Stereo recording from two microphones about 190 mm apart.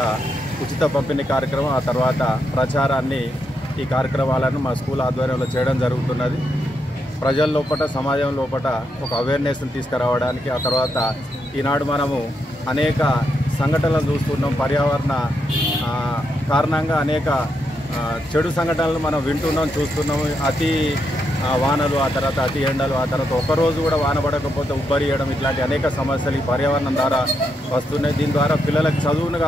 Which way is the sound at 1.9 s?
5° left (ahead or behind).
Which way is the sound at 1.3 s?
15° left (ahead or behind).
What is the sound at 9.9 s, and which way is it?
Speech, 5° left (ahead or behind).